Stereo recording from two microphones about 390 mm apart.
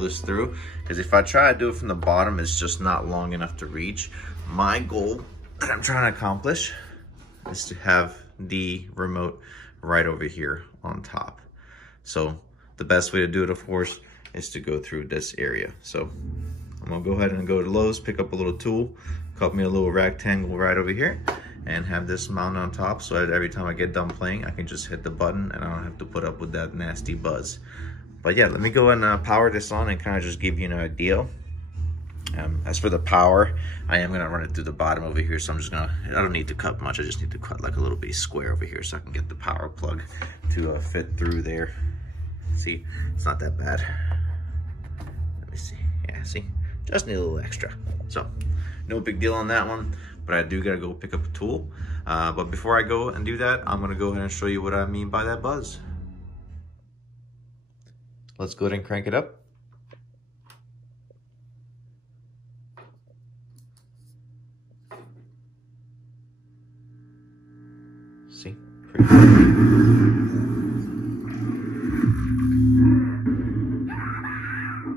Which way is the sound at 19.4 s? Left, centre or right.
Centre.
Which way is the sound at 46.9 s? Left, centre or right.
Left.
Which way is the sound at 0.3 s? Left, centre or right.
Centre.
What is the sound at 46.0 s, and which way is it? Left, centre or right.
Whispering, left.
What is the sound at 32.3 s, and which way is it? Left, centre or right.
Speech, centre.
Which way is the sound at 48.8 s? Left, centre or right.
Centre.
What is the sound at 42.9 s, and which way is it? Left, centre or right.
Speech, centre.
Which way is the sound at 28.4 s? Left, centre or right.
Centre.